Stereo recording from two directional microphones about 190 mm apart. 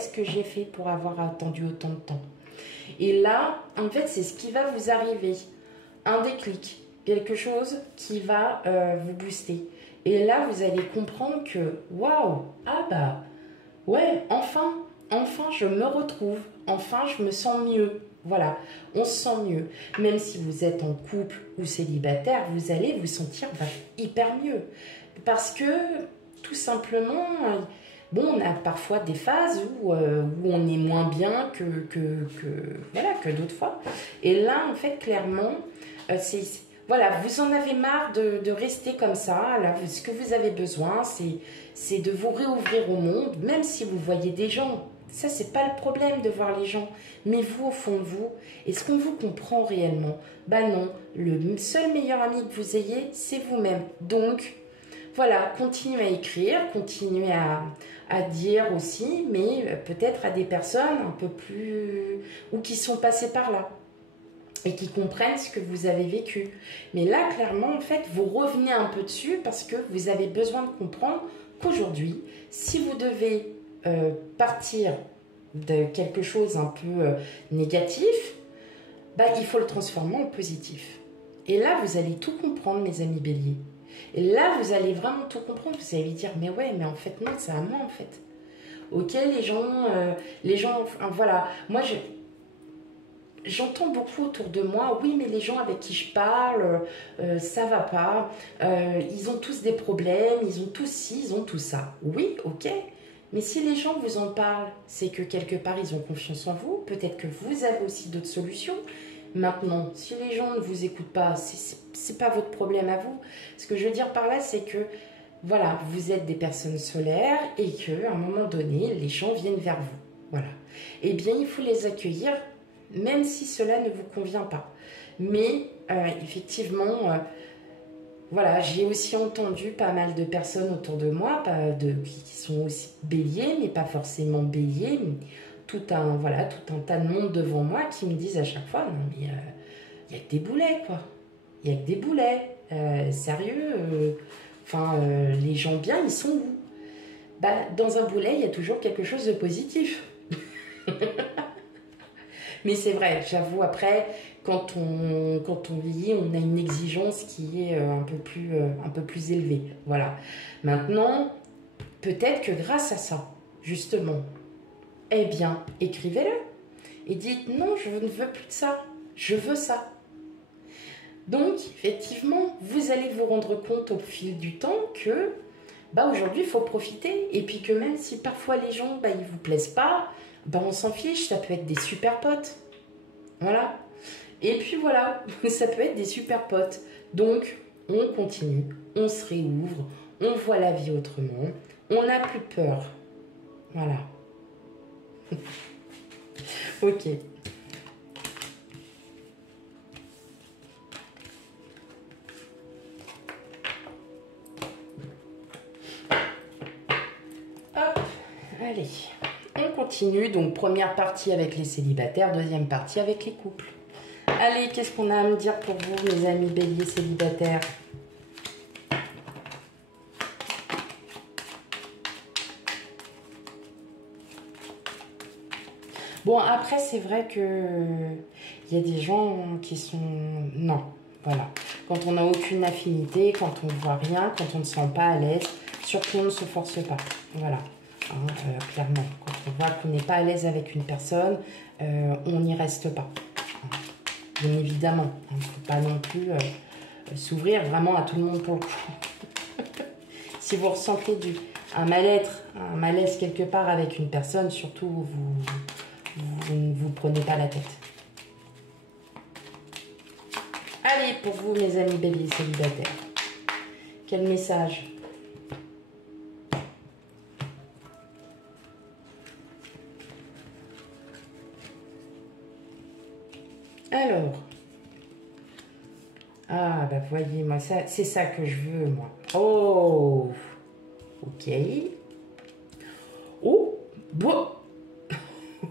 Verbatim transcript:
ce que j'ai fait pour avoir attendu autant de temps. Et là, en fait, c'est ce qui va vous arriver. Un déclic, quelque chose qui va euh, vous booster. Et là, vous allez comprendre que, waouh, ah bah, ouais, enfin, enfin, je me retrouve, enfin, je me sens mieux. Voilà, on se sent mieux. Même si vous êtes en couple ou célibataire, vous allez vous sentir bah, hyper mieux. Parce que, tout simplement, bon, on a parfois des phases où, euh, où on est moins bien que, que, que, voilà, que d'autres fois. Et là, en fait, clairement, euh, c'est... Voilà, vous en avez marre de, de rester comme ça. Là, ce que vous avez besoin, c'est de vous réouvrir au monde, même si vous voyez des gens. Ça, c'est pas le problème de voir les gens. Mais vous, au fond de vous, est-ce qu'on vous comprend réellement? Bah non, le seul meilleur ami que vous ayez, c'est vous-même. Donc, voilà, continuez à écrire, continuez à, à dire aussi, mais peut-être à des personnes un peu plus... ou qui sont passées par là. Et qui comprennent ce que vous avez vécu. Mais là, clairement, en fait, vous revenez un peu dessus parce que vous avez besoin de comprendre qu'aujourd'hui, si vous devez euh, partir de quelque chose un peu euh, négatif, bah, il faut le transformer en positif. Et là, vous allez tout comprendre, mes amis béliers. Et là, vous allez vraiment tout comprendre. Vous allez dire, mais ouais, mais en fait, non, c'est à moi, en fait. Ok, les gens, euh, les gens, enfin, voilà, moi, je... J'entends beaucoup autour de moi, oui, mais les gens avec qui je parle, euh, ça va pas, euh, ils ont tous des problèmes, ils ont tous ci, ils ont tout ça. Oui, ok, mais si les gens vous en parlent, c'est que quelque part, ils ont confiance en vous, peut-être que vous avez aussi d'autres solutions. Maintenant, si les gens ne vous écoutent pas, c'est pas votre problème à vous. Ce que je veux dire par là, c'est que, voilà, vous êtes des personnes solaires et qu'à un moment donné, les gens viennent vers vous. Voilà. Eh bien, il faut les accueillir, même si cela ne vous convient pas. Mais euh, effectivement, euh, voilà, j'ai aussi entendu pas mal de personnes autour de moi, pas de, qui sont aussi béliers, mais pas forcément béliers, mais tout un, voilà, tout un tas de monde devant moi qui me disent à chaque fois, non mais il euh, n'y a que des boulets, quoi. Il n'y a que des boulets. Euh, sérieux, euh, enfin, euh, les gens bien, ils sont où? Bah, dans un boulet, il y a toujours quelque chose de positif. Mais c'est vrai, j'avoue, après, quand on, quand on vieillit, on a une exigence qui est un peu plus, un peu plus élevée. Voilà. Maintenant, peut-être que grâce à ça, justement, eh bien, écrivez-le. Et dites, non, je ne veux plus de ça. Je veux ça. Donc, effectivement, vous allez vous rendre compte au fil du temps que, bah, aujourd'hui, il faut profiter. Et puis que même si parfois les gens, bah, ils ne vous plaisent pas, ben on s'en fiche, ça peut être des super potes. Voilà. Et puis voilà, ça peut être des super potes. Donc, on continue, on se réouvre, on voit la vie autrement, on n'a plus peur. Voilà. Ok. Hop, allez. On continue, donc première partie avec les célibataires, deuxième partie avec les couples. Allez, qu'est-ce qu'on a à me dire pour vous, mes amis béliers célibataires? Bon, après, c'est vrai que il y a des gens qui sont... Non, voilà. Quand on n'a aucune affinité, quand on ne voit rien, quand on ne se sent pas à l'aise, surtout on ne se force pas. Voilà. Hein, euh, clairement, quand on voit qu'on n'est pas à l'aise avec une personne, euh, on n'y reste pas. Hein, bien évidemment, il ne faut pas non plus euh, s'ouvrir vraiment à tout le monde pour le coup. Si vous ressentez du, un mal-être, un malaise quelque part avec une personne, surtout vous ne vous, vous prenez pas la tête. Allez, pour vous, mes amis béliers célibataires, quel message ? Alors, ah bah voyez, moi ça, c'est ça que je veux, moi. Oh, ok. Oh, bon,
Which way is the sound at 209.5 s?
40° right (ahead or behind).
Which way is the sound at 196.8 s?
45° right (ahead or behind).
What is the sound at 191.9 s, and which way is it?
A woman's voice, 50° right (ahead or behind).